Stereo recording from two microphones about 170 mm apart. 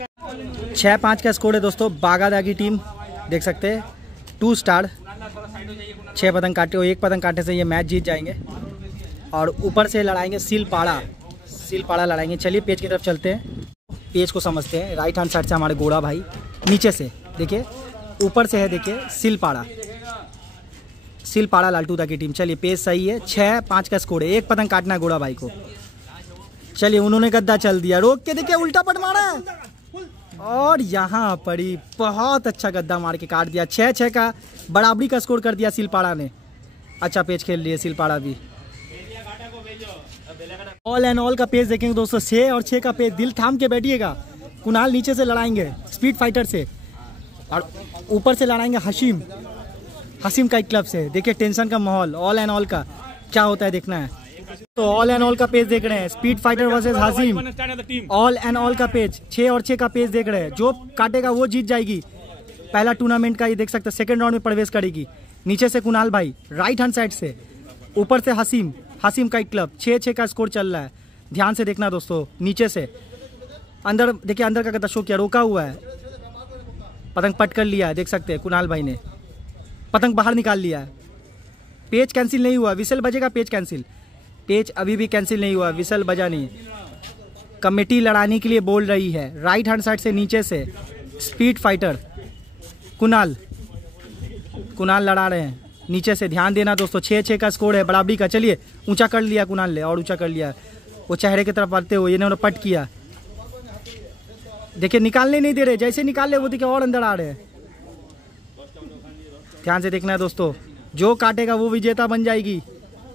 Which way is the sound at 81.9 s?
Centre (ahead or behind).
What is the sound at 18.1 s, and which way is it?
Speech, 25° left (ahead or behind).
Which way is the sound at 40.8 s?
Centre (ahead or behind).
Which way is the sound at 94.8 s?
Centre (ahead or behind).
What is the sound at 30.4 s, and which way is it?
Speech, 25° left (ahead or behind).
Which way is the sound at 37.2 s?
Centre (ahead or behind).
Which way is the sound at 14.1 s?
25° left (ahead or behind).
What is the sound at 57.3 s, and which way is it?
A man's voice, 35° right (ahead or behind).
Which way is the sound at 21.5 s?
25° left (ahead or behind).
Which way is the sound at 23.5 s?
25° left (ahead or behind).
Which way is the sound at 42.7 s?
25° left (ahead or behind).